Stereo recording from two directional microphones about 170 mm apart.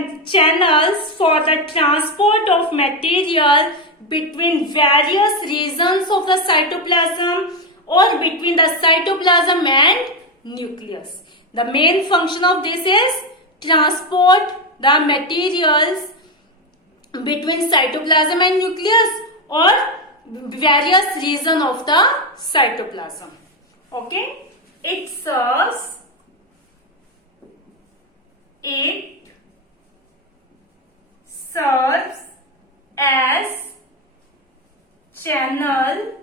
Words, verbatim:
channels for the transport of material between various regions of the cytoplasm or between the cytoplasm and nucleus. The main function of this is transport the materials between cytoplasm and nucleus or various regions of the cytoplasm. Okay, it serves it serves as channel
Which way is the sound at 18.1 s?
25° left (ahead or behind).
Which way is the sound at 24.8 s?
15° left (ahead or behind).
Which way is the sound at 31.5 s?
15° left (ahead or behind).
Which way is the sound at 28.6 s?
20° left (ahead or behind).